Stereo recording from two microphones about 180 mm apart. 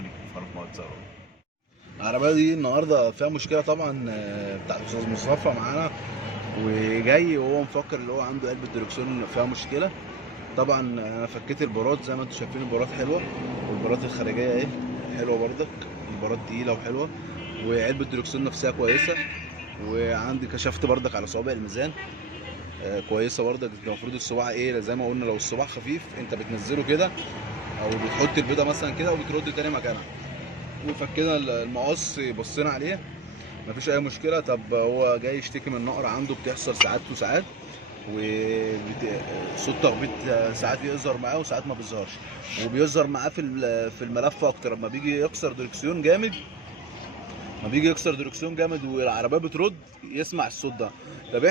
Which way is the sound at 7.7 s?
90° right.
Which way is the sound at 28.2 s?
80° right.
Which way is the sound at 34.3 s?
70° right (ahead or behind).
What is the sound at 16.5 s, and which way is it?
Speech, 85° right.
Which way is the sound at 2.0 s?
50° right (ahead or behind).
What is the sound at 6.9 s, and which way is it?
A man's voice, 70° right (ahead or behind).